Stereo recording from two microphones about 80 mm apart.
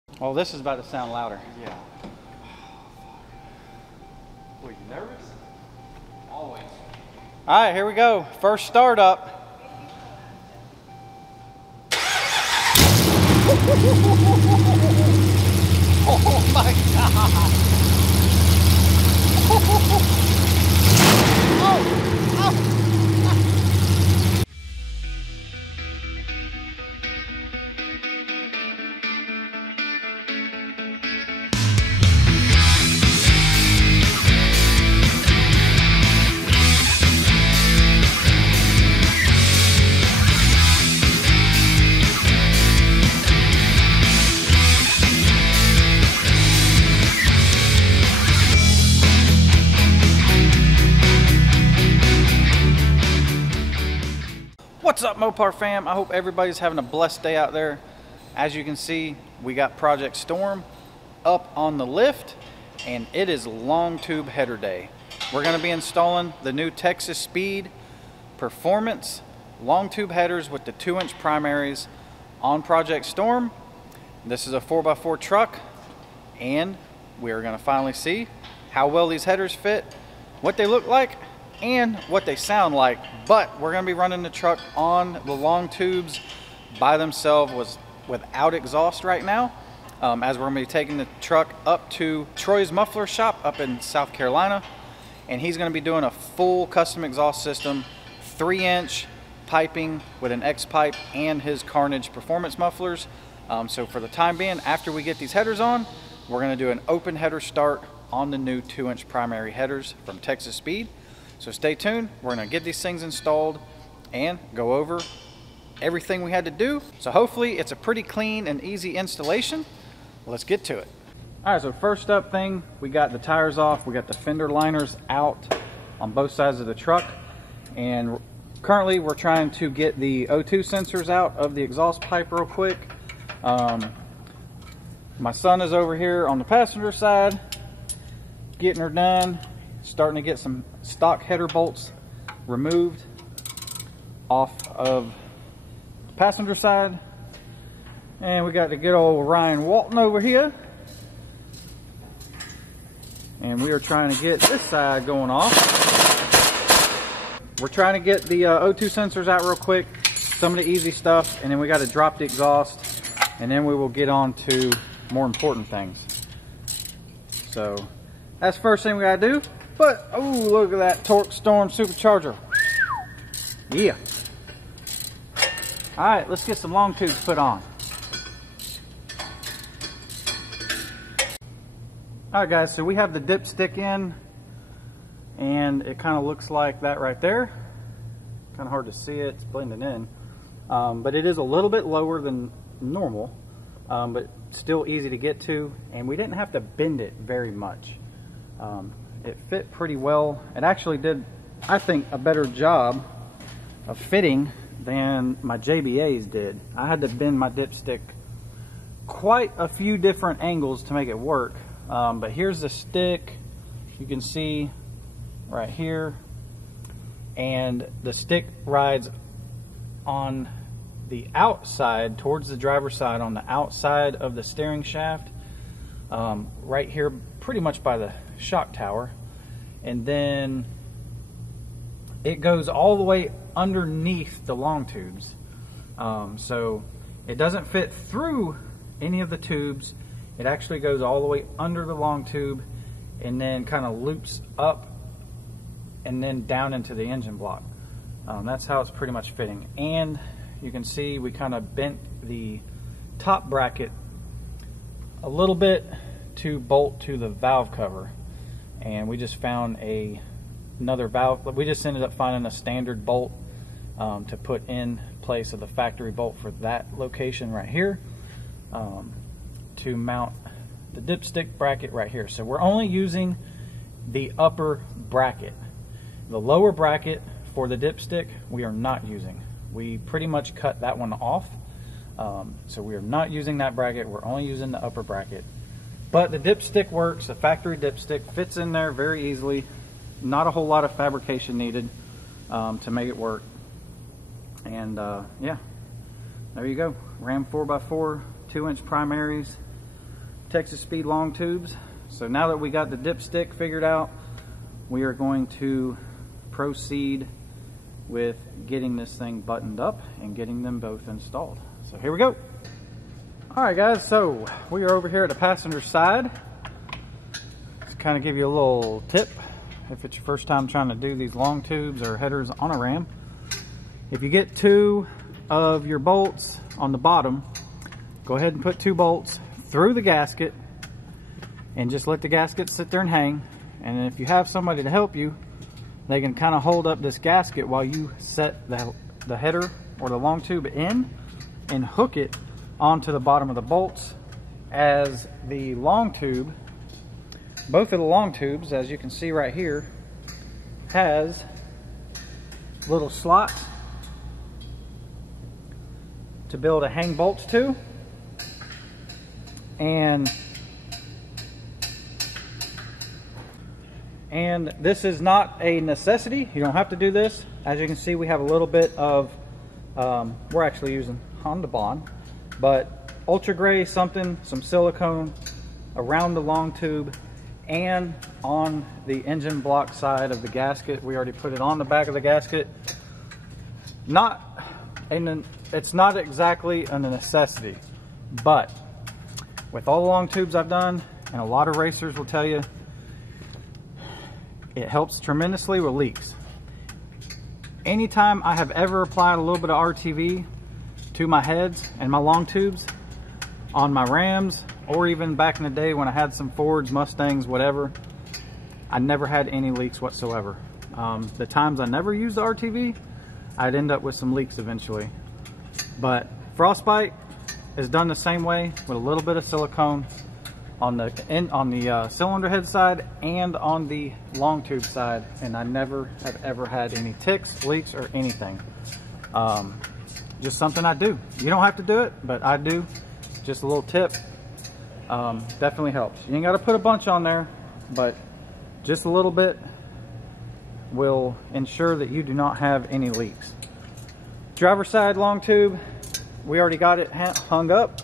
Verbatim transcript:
Well, this is about to sound louder. Yeah. Were you nervous? Always. All right, here we go. First start up. Oh my God. Oh, oh. What's up, Mopar fam? I hope everybody's having a blessed day out there. As you can see, we got Project Storm up on the lift, and it is long tube header day. We're going to be installing the new Texas Speed Performance long tube headers with the two inch primaries on Project Storm. This is a four by four truck, and we're going to finally see how well these headers fit, what they look like, and what they sound like. But we're going to be running the truck on the long tubes by themselves was without exhaust right now, um, as we're going to be taking the truck up to Troy's muffler shop up in South Carolina, and he's going to be doing a full custom exhaust system, three inch piping with an X pipe and his Carnage performance mufflers. Um, so for the time being, after we get these headers on, we're going to do an open header start on the new two inch primary headers from Texas Speed. So stay tuned, we're gonna get these things installed and go over everything we had to do. So hopefully it's a pretty clean and easy installation. Let's get to it. All right, so first up thing, we got the tires off, we got the fender liners out on both sides of the truck, and currently we're trying to get the O two sensors out of the exhaust pipe real quick. Um, my son is over here on the passenger side, getting her done. Starting to get some stock header bolts removed off of the passenger side. And we got the good old Ryan Walton over here. And we are trying to get this side going off. We're trying to get the uh, O two sensors out real quick, some of the easy stuff, and then we got to drop the exhaust, and then we will get on to more important things. So that's the first thing we got to do. But, oh, look at that Torque Storm supercharger. Yeah. All right, let's get some long tubes put on. All right, guys, so we have the dipstick in, and it kind of looks like that right there. Kind of hard to see it, it's blending in. Um, but it is a little bit lower than normal, um, but still easy to get to, and we didn't have to bend it very much. Um, It fit pretty well. It actually did, I think, a better job of fitting than my J B As did. I had to bend my dipstick quite a few different angles to make it work. Um, but here's the stick, you can see right here. And the stick rides on the outside, towards the driver's side, on the outside of the steering shaft. Um, right here, pretty much by the shock tower, and then it goes all the way underneath the long tubes, um, so it doesn't fit through any of the tubes. It actually goes all the way under the long tube and then kind of loops up and then down into the engine block. Um, that's how it's pretty much fitting. And you can see we kind of bent the top bracket a little bit to bolt to the valve cover, and we just found a another valve. We just ended up finding a standard bolt um, to put in place of the factory bolt for that location right here, um, to mount the dipstick bracket right here. So we're only using the upper bracket. The lower bracket for the dipstick we are not using. We pretty much cut that one off. Um, so we are not using that bracket. We're only using the upper bracket. But the dipstick works. The factory dipstick fits in there very easily. Not a whole lot of fabrication needed um, to make it work. And uh, yeah, there you go. Ram four by four, two inch primaries, Texas Speed long tubes. So now that we got the dipstick figured out, we are going to proceed with getting this thing buttoned up and getting them both installed. So here we go. Alright guys, so we are over here at the passenger side. Just kind of give you a little tip if it's your first time trying to do these long tubes or headers on a Ram. If you get two of your bolts on the bottom, go ahead and put two bolts through the gasket and just let the gasket sit there and hang. And if you have somebody to help you, they can kind of hold up this gasket while you set the, the header or the long tube in and hook it onto the bottom of the bolts, as the long tube, both of the long tubes, as you can see right here, has little slots to be able to hang bolts to. And and this is not a necessity. You don't have to do this. As you can see, we have a little bit of um, we're actually using Honda Bond, but Ultra Gray something, some silicone around the long tube and on the engine block side of the gasket. We already put it on the back of the gasket. Not and it's not exactly a necessity, but with all the long tubes I've done, and a lot of racers will tell you, it helps tremendously with leaks. Anytime I have ever applied a little bit of R T V to my heads and my long tubes on my Rams, or even back in the day when I had some Fords, Mustangs, whatever, I never had any leaks whatsoever. Um, the times I never used the R T V, I'd end up with some leaks eventually. But Frostbite is done the same way, with a little bit of silicone on the in, on the uh, cylinder head side and on the long tube side, and I never have ever had any ticks, leaks, or anything. Um, just something I do. You don't have to do it, but I do. Just a little tip. Um, definitely helps. You ain't got to put a bunch on there, but just a little bit will ensure that you do not have any leaks. Driver side long tube, we already got it hung up.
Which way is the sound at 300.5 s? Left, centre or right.
Left.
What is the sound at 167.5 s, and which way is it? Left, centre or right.
Speech, centre.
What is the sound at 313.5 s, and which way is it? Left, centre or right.
A man's voice, left.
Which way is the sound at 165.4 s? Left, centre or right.
Left.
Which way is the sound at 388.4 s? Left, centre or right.
Left.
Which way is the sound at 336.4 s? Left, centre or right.
Left.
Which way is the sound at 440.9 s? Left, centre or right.
Left.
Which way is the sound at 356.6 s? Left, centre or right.
Centre.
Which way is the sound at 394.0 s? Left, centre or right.
Left.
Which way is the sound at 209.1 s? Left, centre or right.
Left.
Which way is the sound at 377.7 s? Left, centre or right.
Left.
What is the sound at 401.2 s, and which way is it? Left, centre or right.
Speech, left.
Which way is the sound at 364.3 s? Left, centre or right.
Left.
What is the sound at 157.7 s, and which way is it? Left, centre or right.
Mechanisms, left.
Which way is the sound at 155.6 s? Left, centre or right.
Left.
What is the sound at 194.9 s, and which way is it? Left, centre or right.
Speech, left.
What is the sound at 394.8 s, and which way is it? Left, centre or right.
Speech, left.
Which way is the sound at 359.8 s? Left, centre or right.
Left.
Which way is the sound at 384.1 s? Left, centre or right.
Left.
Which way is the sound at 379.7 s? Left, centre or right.
Left.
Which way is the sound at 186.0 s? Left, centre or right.
Left.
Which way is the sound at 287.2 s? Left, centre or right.
Left.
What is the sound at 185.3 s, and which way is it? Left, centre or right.
Speech, left.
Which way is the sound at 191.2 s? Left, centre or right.
Left.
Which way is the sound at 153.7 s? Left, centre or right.
Left.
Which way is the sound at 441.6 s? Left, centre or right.
Left.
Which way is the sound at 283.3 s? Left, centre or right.
Left.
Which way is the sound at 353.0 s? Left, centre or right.
Left.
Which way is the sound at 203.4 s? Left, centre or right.
Centre.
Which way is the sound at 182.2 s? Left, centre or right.
Left.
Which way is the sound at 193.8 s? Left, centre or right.
Left.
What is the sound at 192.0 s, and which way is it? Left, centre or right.
Speech, left.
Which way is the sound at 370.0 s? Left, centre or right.
Left.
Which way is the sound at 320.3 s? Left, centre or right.
Left.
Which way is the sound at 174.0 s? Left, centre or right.
Left.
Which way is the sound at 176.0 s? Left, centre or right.
Centre.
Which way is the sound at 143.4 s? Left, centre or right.
Left.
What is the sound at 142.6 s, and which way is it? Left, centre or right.
Mechanisms, centre.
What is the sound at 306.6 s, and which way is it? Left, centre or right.
A man's voice, centre.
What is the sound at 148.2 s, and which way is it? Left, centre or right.
Mechanisms, left.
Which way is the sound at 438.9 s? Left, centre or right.
Left.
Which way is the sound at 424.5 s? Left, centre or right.
Left.